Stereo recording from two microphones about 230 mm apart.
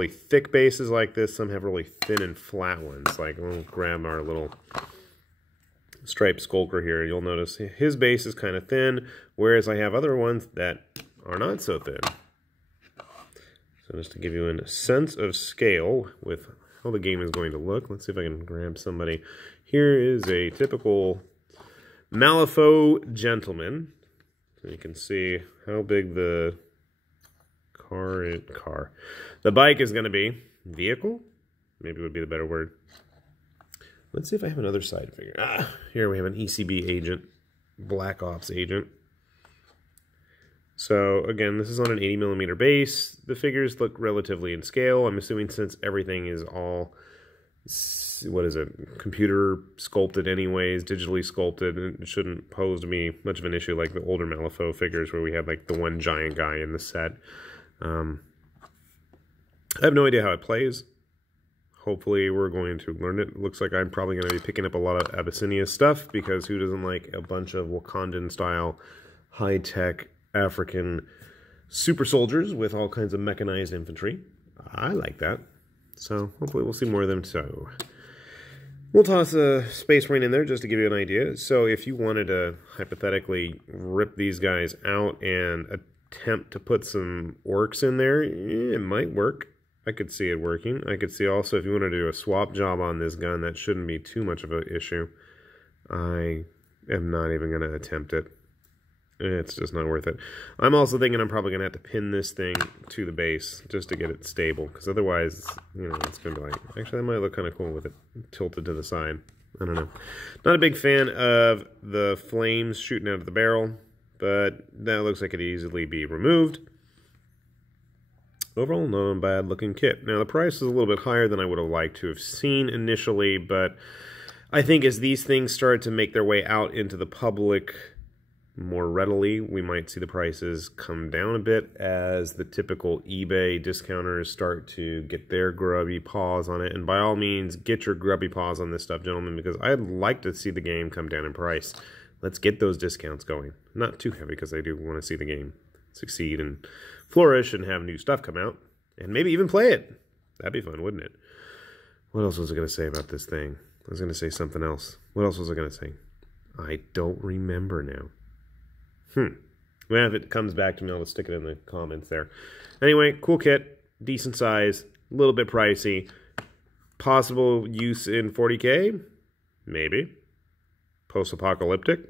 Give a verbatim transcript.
really thick bases like this. Some have really thin and flat ones. Like, we'll grab our little striped skulker here. You'll notice his base is kind of thin, whereas I have other ones that are not so thin. So just to give you a sense of scale with how the game is going to look, let's see if I can grab somebody. Here is a typical Malifaux gentleman. So you can see how big the car, car, the bike is going to be. Vehicle? Maybe would be the better word. Let's see if I have another side figure. Ah, here we have an E C B agent, Black Ops agent. So again, this is on an eighty millimeter base. The figures look relatively in scale. I'm assuming since everything is all, what is it, computer sculpted anyways, digitally sculpted, it shouldn't pose to me much of an issue like the older Malifaux figures where we had like the one giant guy in the set. Um, I have no idea how it plays. Hopefully we're going to learn it. It looks like I'm probably going to be picking up a lot of Abyssinia stuff, because who doesn't like a bunch of Wakandan-style, high-tech African super soldiers with all kinds of mechanized infantry? I like that. So hopefully we'll see more of them. So we'll toss a Space Marine in there just to give you an idea. So if you wanted to hypothetically rip these guys out and attempt to put some orcs in there, it might work. I could see it working. I could see also if you want to do a swap job on this gun, that shouldn't be too much of an issue. I am not even going to attempt it. It's just not worth it. I'm also thinking I'm probably going to have to pin this thing to the base just to get it stable, because otherwise, you know, it's going to be like, actually, that might look kind of cool with it tilted to the side. I don't know. Not a big fan of the flames shooting out of the barrel, but that looks like it could easily be removed. Overall, not a bad looking kit. Now, the price is a little bit higher than I would have liked to have seen initially, but I think as these things start to make their way out into the public more readily, we might see the prices come down a bit as the typical eBay discounters start to get their grubby paws on it. And by all means, get your grubby paws on this stuff, gentlemen, because I'd like to see the game come down in price. Let's get those discounts going. Not too heavy, because I do want to see the game succeed and flourish and have new stuff come out. And maybe even play it. That'd be fun, wouldn't it? What else was I going to say about this thing? I was going to say something else. What else was I going to say? I don't remember now. Hmm. Well, if it comes back to me, I'll stick it in the comments there. Anyway, cool kit. Decent size. A little bit pricey. Possible use in forty K? Maybe. Post-apocalyptic?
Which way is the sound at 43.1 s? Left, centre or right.
Centre.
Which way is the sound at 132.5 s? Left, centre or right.
Centre.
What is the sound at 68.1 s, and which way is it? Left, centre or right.
Speech, centre.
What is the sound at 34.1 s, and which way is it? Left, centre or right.
Speech, left.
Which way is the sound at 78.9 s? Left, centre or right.
Centre.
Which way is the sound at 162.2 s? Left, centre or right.
Centre.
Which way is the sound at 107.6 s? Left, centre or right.
Centre.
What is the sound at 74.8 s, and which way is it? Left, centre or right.
Speech, centre.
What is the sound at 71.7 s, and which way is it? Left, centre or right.
Speech, centre.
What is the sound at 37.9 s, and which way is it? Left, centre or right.
Speech, centre.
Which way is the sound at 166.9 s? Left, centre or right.
Centre.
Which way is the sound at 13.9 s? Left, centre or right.
Centre.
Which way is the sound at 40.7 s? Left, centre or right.
Centre.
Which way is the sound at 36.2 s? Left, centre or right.
Centre.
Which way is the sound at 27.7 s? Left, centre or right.
Centre.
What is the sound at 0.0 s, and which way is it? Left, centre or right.
Speech, centre.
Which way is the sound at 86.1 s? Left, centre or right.
Centre.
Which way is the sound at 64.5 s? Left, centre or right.
Centre.